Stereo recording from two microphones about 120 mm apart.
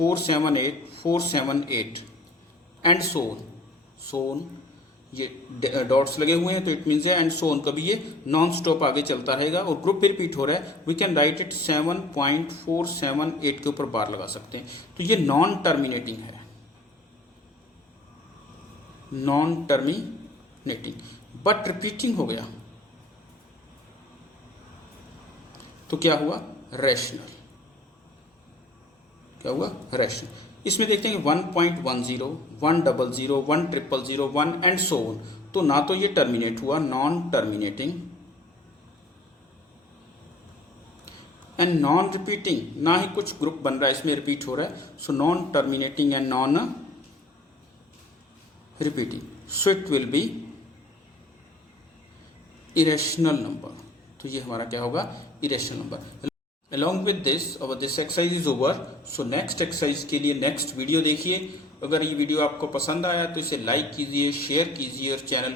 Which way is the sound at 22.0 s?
30° left (ahead or behind).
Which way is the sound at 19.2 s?
30° left (ahead or behind).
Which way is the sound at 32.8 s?
30° left (ahead or behind).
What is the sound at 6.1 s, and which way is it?
A man's voice, 30° left (ahead or behind).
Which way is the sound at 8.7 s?
35° left (ahead or behind).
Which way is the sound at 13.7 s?
40° left (ahead or behind).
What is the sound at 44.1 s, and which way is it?
Speech, 30° left (ahead or behind).